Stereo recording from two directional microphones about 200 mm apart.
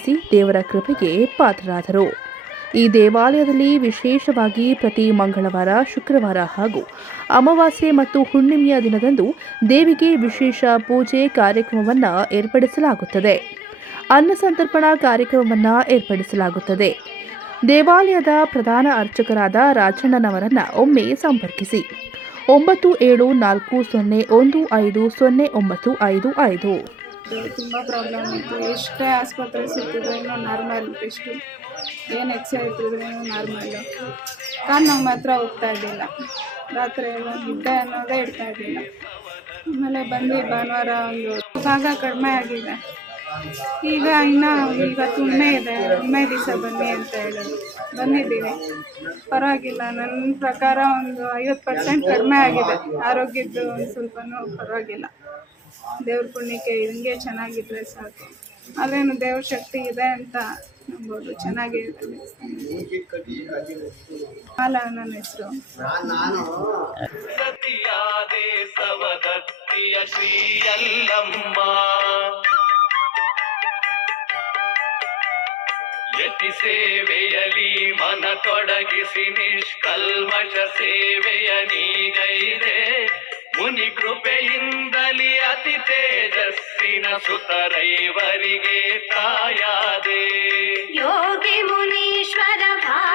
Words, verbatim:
ದೇವರ ಕೃಪೆಗೆ ಪಾತ್ರರಾದರು. ಈ ದೇವಾಲಯದಲ್ಲಿ ವಿಶೇಷವಾಗಿ ಪ್ರತಿ ಮಂಗಳವಾರ, ಶುಕ್ರವಾರ ಹಾಗೂ ಅಮಾವಾಸ್ಯೆ ಮತ್ತು ಹುಣ್ಣಿಮೆಯ ದಿನದಂದು ದೇವಿಗೆ ವಿಶೇಷ ಪೂಜೆ ಕಾರ್ಯಕ್ರಮವನ್ನು ಏರ್ಪಡಿಸಲಾಗುತ್ತದೆ. ಅನ್ನ ಸಂತರ್ಪಣಾ ಕಾರ್ಯಕ್ರಮವನ್ನು ಏರ್ಪಡಿಸಲಾಗುತ್ತದೆ. ದೇವಾಲಯದ ಪ್ರಧಾನ ಅರ್ಚಕರಾದ ರಾಜಣ್ಣನವರನ್ನು ಒಮ್ಮೆ ಸಂಪರ್ಕಿಸಿ. ಒಂಬತ್ತು ಏಳು ನಾಲ್ಕು ಸೊನ್ನೆ ಒಂದು ಐದು ಸೊನ್ನೆ ಒಂಬತ್ತು ಐದು ಐದು. ತುಂಬ ಪ್ರಾಬ್ಲಮ್ ಇತ್ತು. ಎಷ್ಟೇ ಆಸ್ಪತ್ರೆ ಸಿಗ್ತಿದ್ರು ನಾರ್ಮಲ್ ಟೆಸ್ಟು, ಏನು ಎಕ್ಸ್ರೇ ಇರ್ತಿದ್ರು ನಾರ್ಮಲ್ಲು. ಕಾಲು ನೋವು ಮಾತ್ರ ಹೋಗ್ತಾ ಇದ್ದಿಲ್ಲ. ರಾತ್ರಿ ಎಲ್ಲ ನಿದ್ದೆ ಅನ್ನೋದೇ ಇಡ್ತಾ ಇದ್ದಿಲ್ಲ. ಆಮೇಲೆ ಬಂದು ಭಾನುವಾರ ಒಂದು ಭಾಗ ಕಡಿಮೆ ಆಗಿದೆ. ಈಗ ಇನ್ನೂ ಇವತ್ತು ಉಣ್ಮೆ ಇದೆ, ಉಣ್ಮೆ ದಿವಸ ಬನ್ನಿ ಅಂತ ಹೇಳೋದು. ಬಂದಿದ್ದೀವಿ, ಪರವಾಗಿಲ್ಲ. ನನ್ನ ಪ್ರಕಾರ ಒಂದು ಐವತ್ತು ಪರ್ಸೆಂಟ್ ಕಡಿಮೆ ಆಗಿದೆ. ಆರೋಗ್ಯದ್ದು ಒಂದು ಸ್ವಲ್ಪನೂ ಪರವಾಗಿಲ್ಲ. ದೇವ್ರ ಪುಣ್ಯಕ್ಕೆ ಹಿಂಗೆ ಚೆನ್ನಾಗಿದ್ರೆ ಸಾಕು. ಅದೇನು ದೇವ್ರ ಶಕ್ತಿ ಇದೆ ಅಂತ ನಂಬೋದು. ಚೆನ್ನಾಗಿದೆ. ಮಾಲ ನನ್ನ ಹೆಸರು. ಯತಿ ಸೇವೆಯಲಿ ಮನ ತೊಡಗಿಸಿ ನಿಷ್ಕಲ್ಮಶ ಸೇವೆಯ ನೀಗೈದೆ. ಮುನಿ ಕೃಪೆಯಿಂದಲಿ ಅತಿ ತೇಜಸ್ಸಿನ ಸುತರೈವರಿಗೆ ತಾಯಾದೆ. ಯೋಗಿ ಮುನೀಶ್ವರ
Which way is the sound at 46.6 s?
10° right (ahead or behind).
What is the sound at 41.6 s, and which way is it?
Speech, 15° right (ahead or behind).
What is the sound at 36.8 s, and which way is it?
Speech, 20° right (ahead or behind).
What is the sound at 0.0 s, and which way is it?
Speech, 10° right (ahead or behind).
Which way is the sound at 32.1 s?
20° right (ahead or behind).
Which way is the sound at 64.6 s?
15° right (ahead or behind).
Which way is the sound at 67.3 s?
20° left (ahead or behind).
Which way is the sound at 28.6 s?
20° right (ahead or behind).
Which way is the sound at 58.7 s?
10° right (ahead or behind).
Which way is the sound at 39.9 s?
20° right (ahead or behind).